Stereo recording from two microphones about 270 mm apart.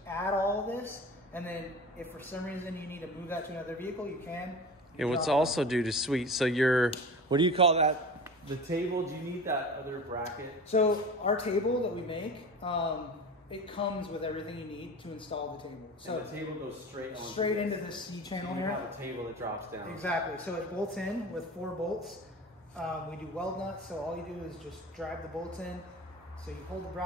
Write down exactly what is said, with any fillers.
add all of this, and then if for some reason you need to move that to another vehicle, you can. You and what's also due to suite, so your, what do you call that? The table, do you need that other bracket? So our table that we make, um, it comes with everything you need to install the table. So and the table goes straight on straight into this C channel so you here. You have a table that drops down. Exactly. So it bolts in with four bolts. Um, we do weld nuts, so all you do is just drive the bolts in. So you hold the bracket.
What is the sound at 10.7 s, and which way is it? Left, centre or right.
Speech, left.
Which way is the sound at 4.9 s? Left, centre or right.
Centre.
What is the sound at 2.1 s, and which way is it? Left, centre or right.
Speech, centre.